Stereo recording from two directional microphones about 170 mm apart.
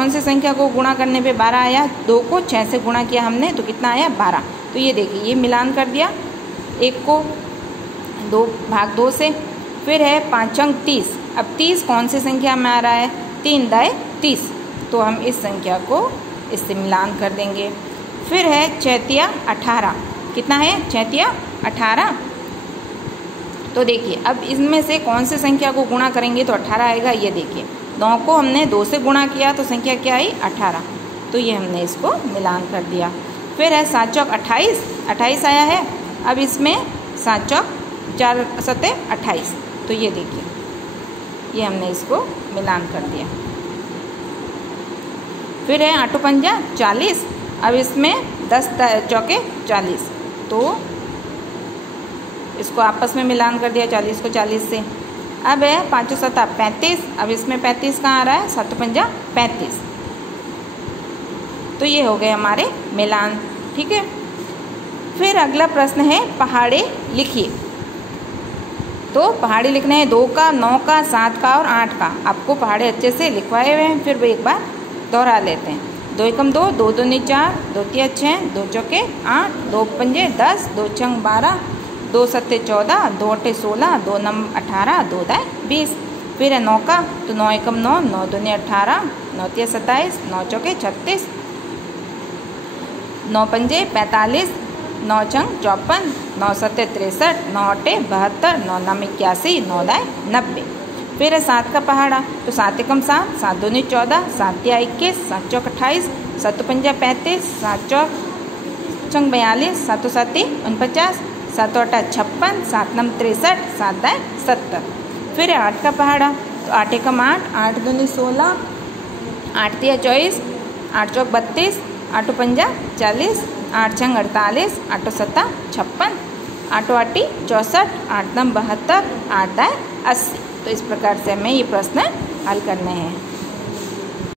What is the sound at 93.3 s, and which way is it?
A woman's voice, 5° right (ahead or behind).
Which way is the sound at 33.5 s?
5° right (ahead or behind).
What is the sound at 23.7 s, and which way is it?
A woman's voice, 5° right (ahead or behind).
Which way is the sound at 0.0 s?
5° right (ahead or behind).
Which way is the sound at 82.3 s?
5° right (ahead or behind).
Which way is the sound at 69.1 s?
5° right (ahead or behind).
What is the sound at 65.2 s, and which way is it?
A woman's voice, 10° right (ahead or behind).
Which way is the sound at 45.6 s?
5° right (ahead or behind).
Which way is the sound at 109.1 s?
5° right (ahead or behind).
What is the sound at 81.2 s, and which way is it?
A woman's voice, 20° right (ahead or behind).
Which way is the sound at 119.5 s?
5° right (ahead or behind).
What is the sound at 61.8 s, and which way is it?
A woman's voice, 5° right (ahead or behind).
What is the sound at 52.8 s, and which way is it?
A woman's voice, 5° right (ahead or behind).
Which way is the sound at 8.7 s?
5° right (ahead or behind).